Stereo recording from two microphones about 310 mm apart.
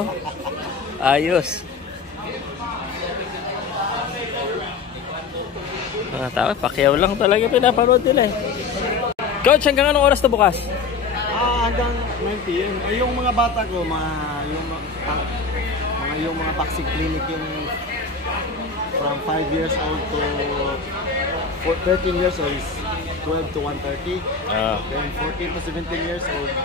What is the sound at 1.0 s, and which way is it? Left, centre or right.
Speech, centre.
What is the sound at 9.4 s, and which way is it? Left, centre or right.
Speech, centre.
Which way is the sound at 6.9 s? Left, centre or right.
Left.